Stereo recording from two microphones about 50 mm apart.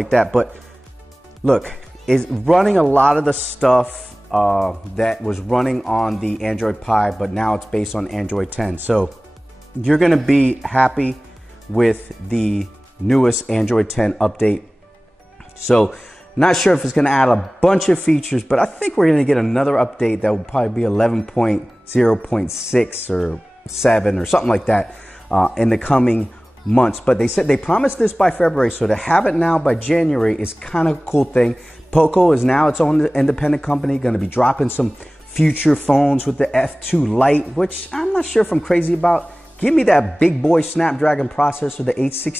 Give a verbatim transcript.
like that. But look, is running a lot of the stuff uh, that was running on the Android Pie, but now it's based on Android ten. So you're gonna be happy with the newest Android ten update. So not sure if it's gonna add a bunch of features, but I think we're gonna get another update that will probably be eleven point zero point six or seven or something like that uh, in the coming months. But they said they promised this by February, so to have it now by January is kind of a cool thing. Poco is now its own independent company, going to be dropping some future phones with the F two Lite, which I'm not sure if I'm crazy about. Give me that big boy Snapdragon processor, the eight sixty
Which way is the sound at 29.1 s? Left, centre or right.
Left.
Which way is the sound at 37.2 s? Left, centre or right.
Left.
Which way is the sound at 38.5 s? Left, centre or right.
Centre.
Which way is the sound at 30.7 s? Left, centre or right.
Centre.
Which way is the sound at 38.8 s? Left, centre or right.
Left.